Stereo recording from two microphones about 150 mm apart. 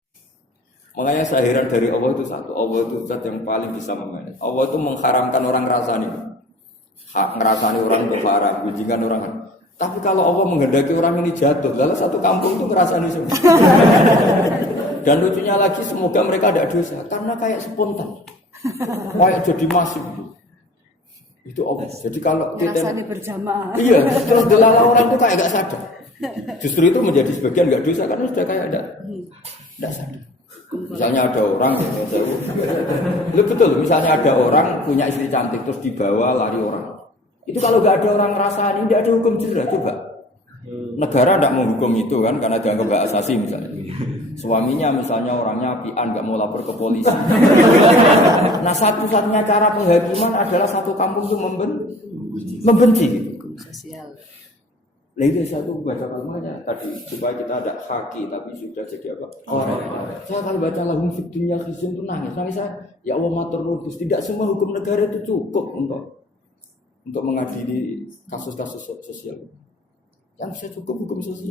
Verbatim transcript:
Makanya saya heran dari Allah itu satu. Allah itu zat yang paling bisa memanage. Allah itu mengharamkan orang ngerasani. Ngerasani orang itu haram, gunjingan orang. Tapi kalau Allah menghendaki orang ini jatuh, dalam satu kampung itu ngerasani semua. Dan lucunya lagi, semoga mereka tidak dosa. Karena kayak spontan. Kayak jadi masif itu. Itu Allah. Jadi kalau kita ngerasani berjamaah. Iya, terus delala orang itu kayak gak sadar. Justru itu menjadi sebagian gak dosa karena sudah kayak ada tidak sadar. Misalnya ada orang, lu betul. Misalnya ada orang punya istri cantik terus dibawa lari orang. Itu kalau nggak ada orang ngerasani, tidak ada hukum jerah. Coba negara tidak mau hukum itu kan karena dianggap nggak asasi misalnya. Suaminya misalnya orangnya apian nggak mau lapor ke polisi. Nah satu-satunya cara penghakiman adalah satu kampung itu membenci. Membenci. Sosial. Lalu satu baca kalmanya tadi supaya kita ada haki tapi sudah jadi apa? Orang. Saya kalau baca lahum fid dunya khizyun itu nangis, nangis saya. Ya Allah matur nuwun, tidak semua hukum negara itu cukup untuk untuk mengadili kasus-kasus sosial. Yang bisa cukup hukum sosial.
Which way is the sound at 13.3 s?
20° right (ahead or behind).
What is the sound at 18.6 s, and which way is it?
Speech, 20° right (ahead or behind).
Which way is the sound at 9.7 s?
55° left (ahead or behind).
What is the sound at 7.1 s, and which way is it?
A man's voice, 55° left (ahead or behind).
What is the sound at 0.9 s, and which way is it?
A man's voice, 60° left (ahead or behind).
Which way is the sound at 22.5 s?
20° right (ahead or behind).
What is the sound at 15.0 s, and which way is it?
A man's voice, 55° left (ahead or behind).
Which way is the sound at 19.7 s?
55° left (ahead or behind).